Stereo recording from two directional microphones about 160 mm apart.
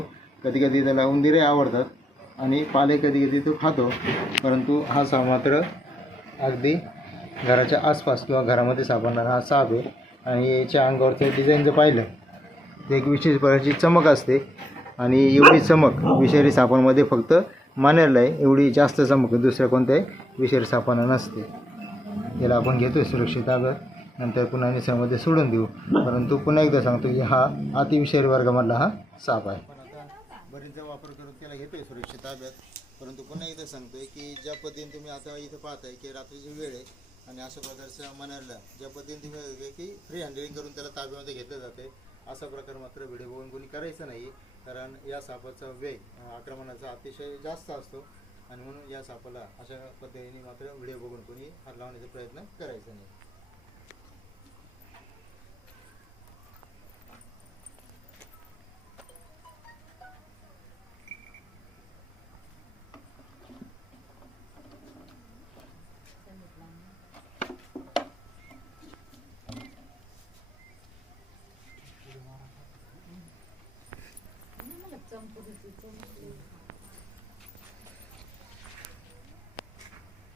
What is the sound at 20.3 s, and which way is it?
A man's voice, 15° left (ahead or behind).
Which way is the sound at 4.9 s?
35° left (ahead or behind).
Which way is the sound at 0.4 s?
30° left (ahead or behind).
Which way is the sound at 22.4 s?
30° left (ahead or behind).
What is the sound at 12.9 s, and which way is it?
Speech, 10° left (ahead or behind).